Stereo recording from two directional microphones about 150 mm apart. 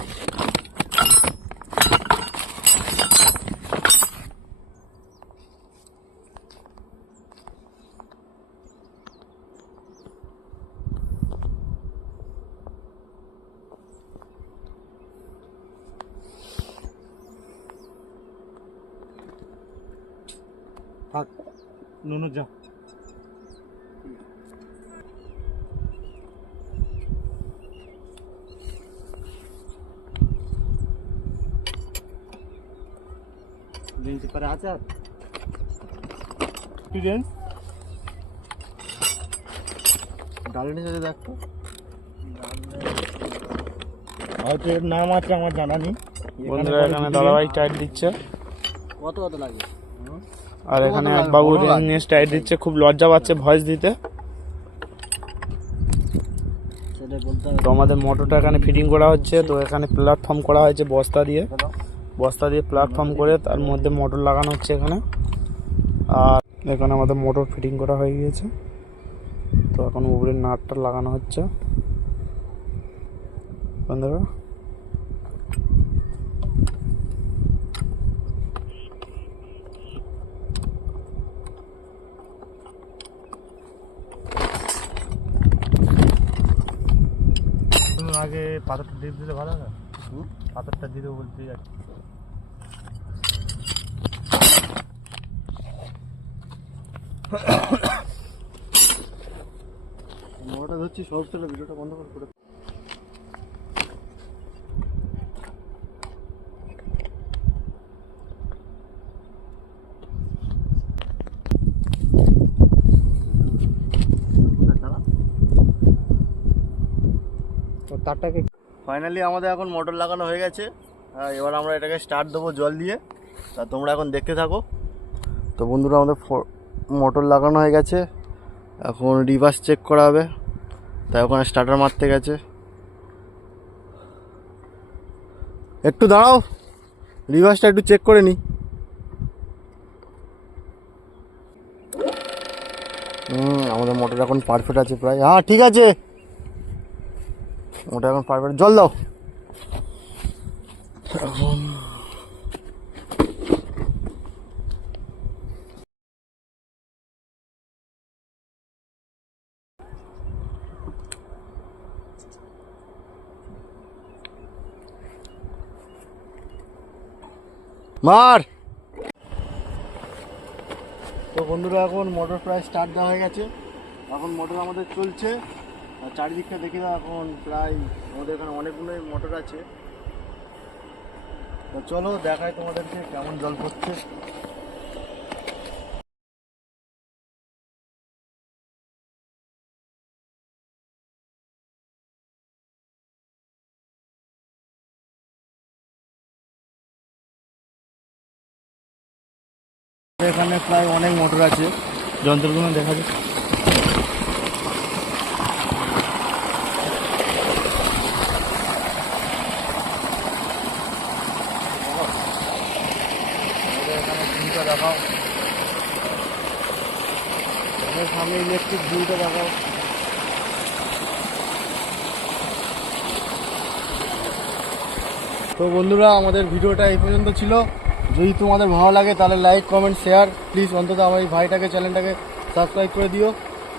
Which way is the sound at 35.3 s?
5° right (ahead or behind).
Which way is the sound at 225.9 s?
40° right (ahead or behind).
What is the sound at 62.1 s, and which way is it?
A man's voice, 10° right (ahead or behind).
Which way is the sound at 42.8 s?
5° right (ahead or behind).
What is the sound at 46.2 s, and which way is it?
Speech, 20° right (ahead or behind).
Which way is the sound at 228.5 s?
35° right (ahead or behind).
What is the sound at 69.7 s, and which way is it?
A man's voice, 20° right (ahead or behind).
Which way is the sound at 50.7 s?
25° right (ahead or behind).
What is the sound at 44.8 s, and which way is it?
Speech, 50° right (ahead or behind).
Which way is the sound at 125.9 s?
5° left (ahead or behind).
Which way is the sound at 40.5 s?
50° right (ahead or behind).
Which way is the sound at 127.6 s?
5° right (ahead or behind).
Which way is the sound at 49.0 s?
15° right (ahead or behind).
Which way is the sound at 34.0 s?
45° right (ahead or behind).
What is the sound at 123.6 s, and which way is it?
A man's voice, centre (ahead or behind).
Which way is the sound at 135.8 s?
25° right (ahead or behind).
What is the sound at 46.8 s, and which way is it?
A man's voice, 20° right (ahead or behind).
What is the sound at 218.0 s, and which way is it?
Speech, 60° left (ahead or behind).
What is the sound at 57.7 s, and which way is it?
A man's voice, 25° right (ahead or behind).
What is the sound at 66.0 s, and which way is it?
A man's voice, 30° right (ahead or behind).